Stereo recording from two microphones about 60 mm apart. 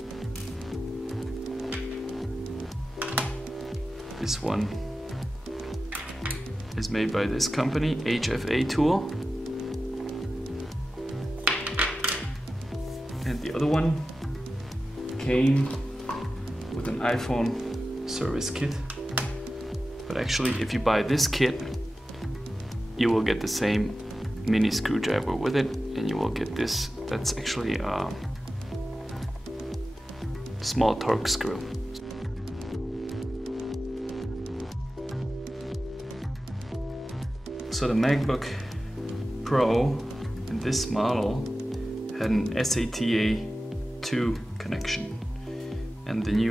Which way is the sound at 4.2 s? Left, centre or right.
Centre.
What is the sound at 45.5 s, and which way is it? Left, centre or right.
Music, centre.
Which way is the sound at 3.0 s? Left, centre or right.
Right.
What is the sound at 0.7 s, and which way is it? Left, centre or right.
Music, centre.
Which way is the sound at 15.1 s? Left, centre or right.
Centre.